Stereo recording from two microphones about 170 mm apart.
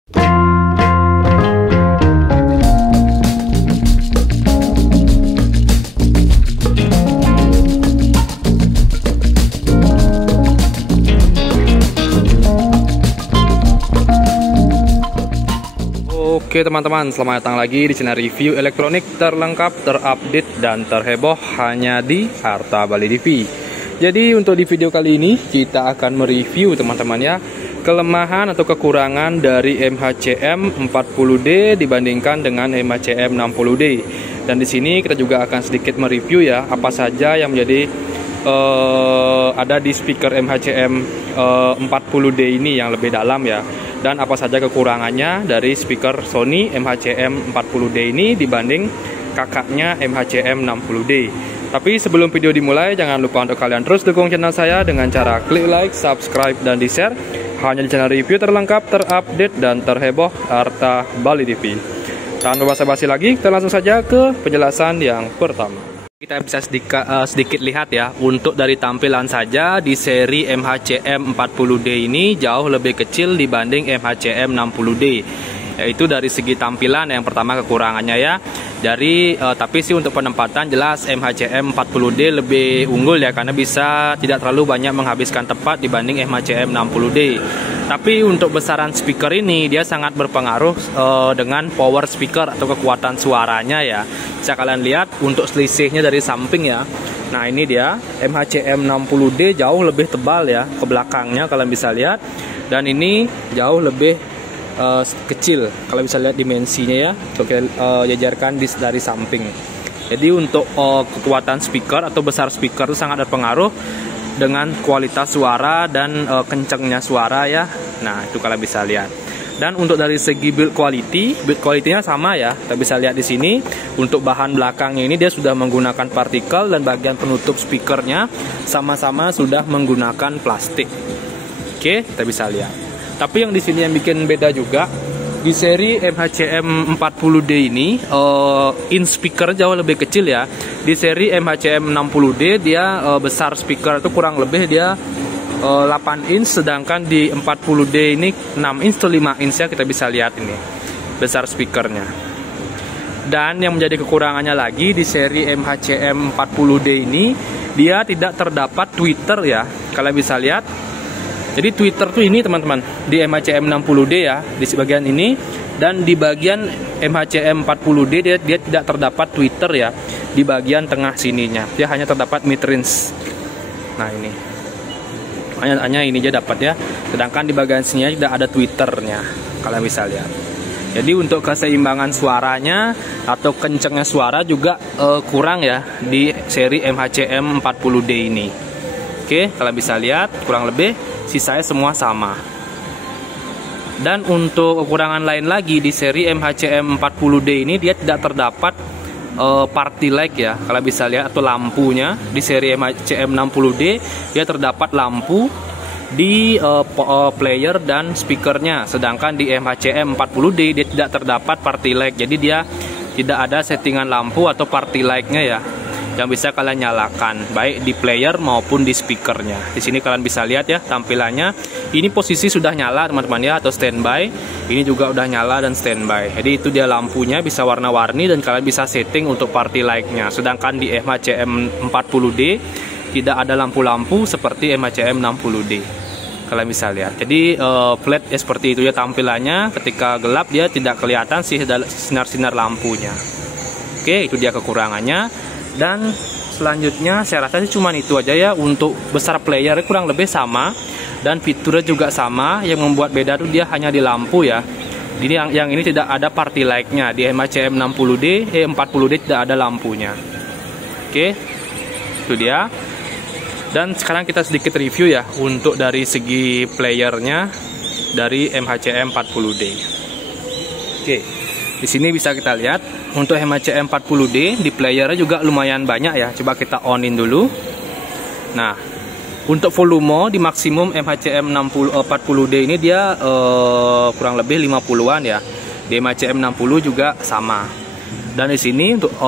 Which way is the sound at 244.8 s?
Centre (ahead or behind).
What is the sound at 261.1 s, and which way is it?
Speech, 5° right (ahead or behind).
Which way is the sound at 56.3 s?
Centre (ahead or behind).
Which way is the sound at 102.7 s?
Centre (ahead or behind).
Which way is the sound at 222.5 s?
Centre (ahead or behind).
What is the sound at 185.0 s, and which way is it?
Speech, 25° left (ahead or behind).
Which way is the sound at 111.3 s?
Centre (ahead or behind).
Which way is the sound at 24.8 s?
35° left (ahead or behind).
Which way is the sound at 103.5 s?
25° right (ahead or behind).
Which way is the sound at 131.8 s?
Centre (ahead or behind).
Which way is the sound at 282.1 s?
5° right (ahead or behind).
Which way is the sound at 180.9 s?
10° left (ahead or behind).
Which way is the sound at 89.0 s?
Centre (ahead or behind).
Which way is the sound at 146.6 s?
5° left (ahead or behind).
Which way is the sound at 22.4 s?
10° left (ahead or behind).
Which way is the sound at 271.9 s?
15° left (ahead or behind).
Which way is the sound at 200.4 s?
5° right (ahead or behind).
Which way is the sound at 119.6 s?
15° left (ahead or behind).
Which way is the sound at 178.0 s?
10° right (ahead or behind).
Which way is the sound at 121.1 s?
10° right (ahead or behind).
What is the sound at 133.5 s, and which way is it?
A man's voice, 15° right (ahead or behind).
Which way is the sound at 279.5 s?
Centre (ahead or behind).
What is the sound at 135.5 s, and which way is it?
Speech, 25° left (ahead or behind).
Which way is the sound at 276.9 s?
Centre (ahead or behind).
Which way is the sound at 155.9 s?
25° left (ahead or behind).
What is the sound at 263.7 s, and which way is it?
Speech, centre (ahead or behind).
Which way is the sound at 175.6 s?
5° left (ahead or behind).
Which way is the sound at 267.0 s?
Centre (ahead or behind).